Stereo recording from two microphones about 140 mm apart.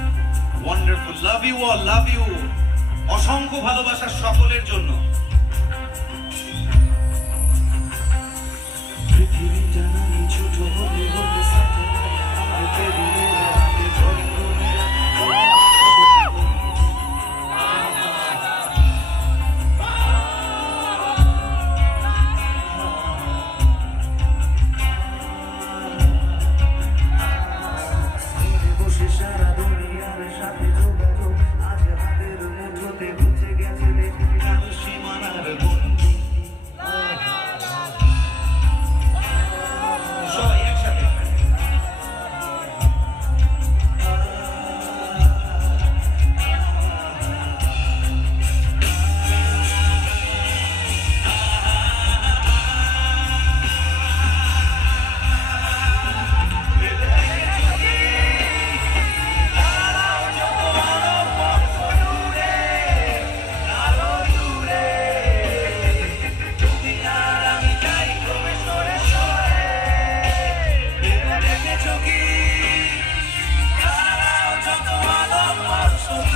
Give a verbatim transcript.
Wonderful, love you all, love you. অসংখ্য ভালোবাসা সকলের জন্য।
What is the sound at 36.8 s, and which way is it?
Music, 25° left (ahead or behind).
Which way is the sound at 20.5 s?
35° left (ahead or behind).